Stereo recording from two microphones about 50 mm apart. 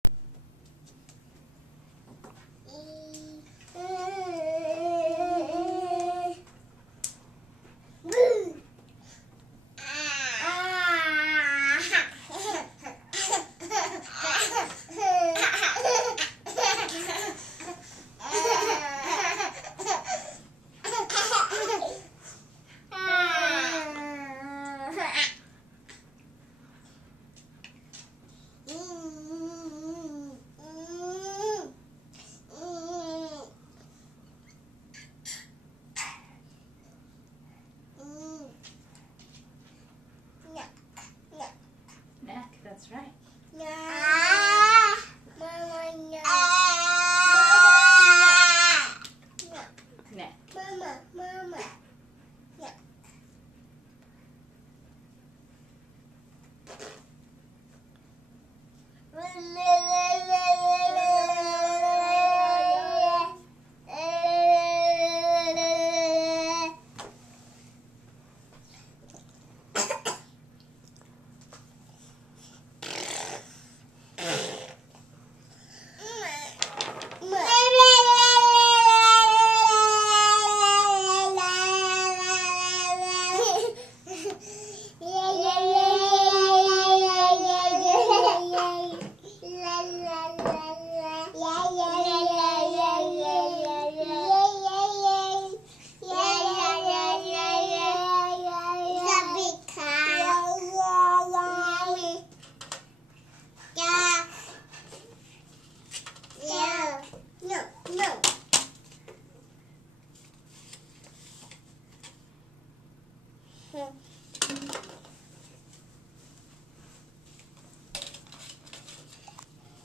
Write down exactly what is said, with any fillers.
That's right. Yeah. Mama, no. Neck. Mama, mama. Yeah.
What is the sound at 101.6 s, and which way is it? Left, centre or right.
Child singing, centre.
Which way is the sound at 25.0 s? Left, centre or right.
Centre.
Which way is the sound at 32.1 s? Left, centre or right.
Centre.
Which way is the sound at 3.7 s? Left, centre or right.
Centre.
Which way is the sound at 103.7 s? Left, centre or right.
Centre.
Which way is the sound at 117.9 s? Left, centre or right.
Centre.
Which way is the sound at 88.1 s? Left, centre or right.
Centre.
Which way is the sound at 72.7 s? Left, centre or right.
Centre.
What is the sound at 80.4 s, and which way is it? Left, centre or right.
Child singing, centre.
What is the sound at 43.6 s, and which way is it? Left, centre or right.
Child singing, centre.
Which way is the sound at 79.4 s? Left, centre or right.
Centre.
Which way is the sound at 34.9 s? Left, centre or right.
Centre.